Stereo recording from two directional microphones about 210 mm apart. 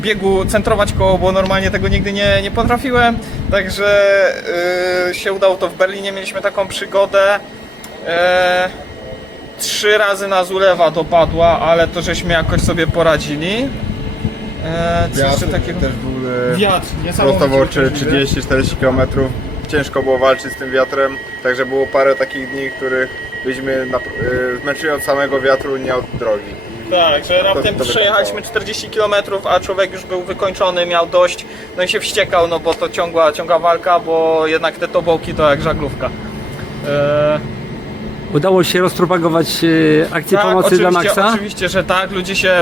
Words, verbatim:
biegu centrować koło, bo normalnie tego nigdy nie, nie potrafiłem. Także yy, się udało to w Berlinie, mieliśmy taką przygodę. Yy, trzy razy nas ulewa dopadła, ale to żeśmy jakoś sobie poradzili. Eee, co jeszcze takiego? Też był wiatr, prosto w oczy, trzydzieści czterdzieści kilometrów. Ciężko było walczyć z tym wiatrem, także było parę takich dni, których byliśmy na, yy, zmęczyli od samego wiatru, nie od drogi. Tak, że raptem to, to przejechaliśmy czterdzieści kilometrów, a człowiek już był wykończony, miał dość, no i się wściekał, no bo to ciągła, ciągła walka, bo jednak te tobołki to jak żaglówka. Eee... Udało się rozpropagować akcję tak, pomocy dla Maxa? Oczywiście, że tak, ludzie się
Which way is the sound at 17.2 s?
5° right (ahead or behind).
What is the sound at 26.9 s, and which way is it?
Speech, 40° left (ahead or behind).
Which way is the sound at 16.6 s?
35° left (ahead or behind).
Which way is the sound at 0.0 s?
Centre (ahead or behind).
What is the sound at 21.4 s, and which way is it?
Speech, 5° right (ahead or behind).